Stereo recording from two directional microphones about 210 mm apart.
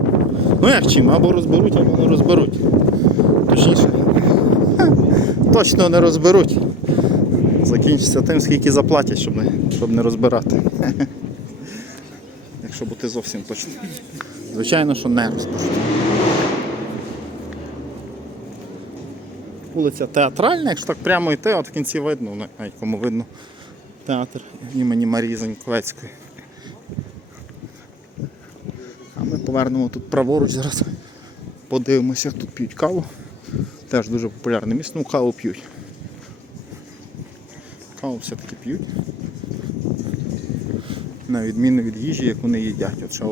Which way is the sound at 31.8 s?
10° left (ahead or behind).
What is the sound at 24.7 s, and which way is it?
Speech, 20° right (ahead or behind).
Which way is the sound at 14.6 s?
25° right (ahead or behind).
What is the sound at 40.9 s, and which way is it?
Speech, 20° right (ahead or behind).